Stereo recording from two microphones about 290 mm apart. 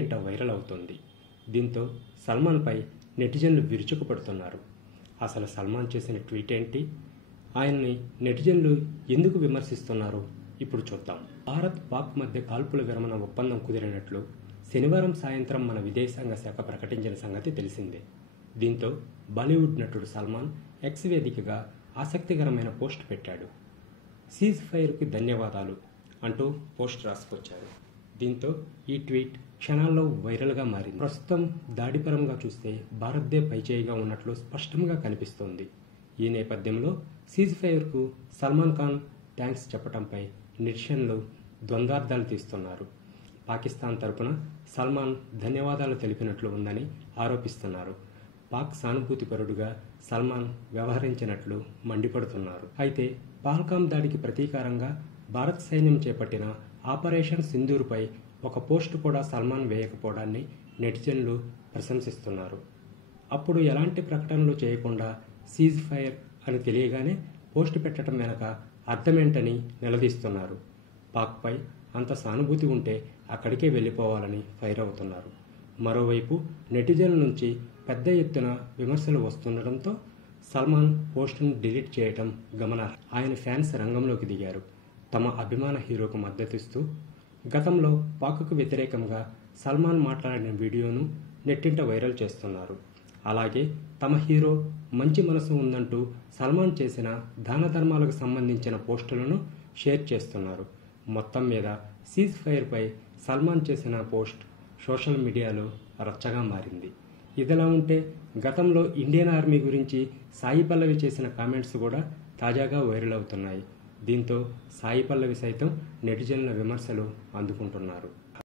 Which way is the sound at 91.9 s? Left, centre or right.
Right.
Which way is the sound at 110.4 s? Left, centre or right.
Right.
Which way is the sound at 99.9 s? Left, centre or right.
Right.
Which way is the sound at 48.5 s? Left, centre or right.
Right.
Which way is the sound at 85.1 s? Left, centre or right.
Right.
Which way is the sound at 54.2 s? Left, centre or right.
Right.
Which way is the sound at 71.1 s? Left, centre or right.
Right.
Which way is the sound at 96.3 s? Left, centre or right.
Right.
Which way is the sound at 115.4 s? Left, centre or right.
Right.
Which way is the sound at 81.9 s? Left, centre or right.
Right.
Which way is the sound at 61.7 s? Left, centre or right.
Right.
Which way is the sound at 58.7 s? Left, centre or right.
Right.